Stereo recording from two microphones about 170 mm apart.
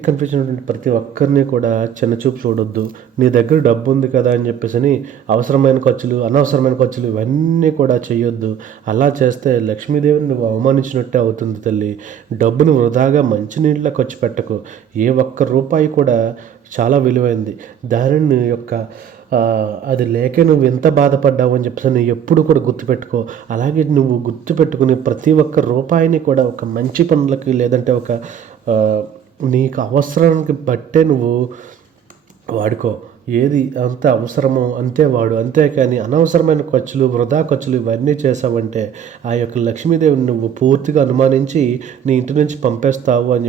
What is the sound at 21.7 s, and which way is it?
Speech, 50° right (ahead or behind).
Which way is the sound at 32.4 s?
55° right (ahead or behind).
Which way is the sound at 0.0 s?
50° right (ahead or behind).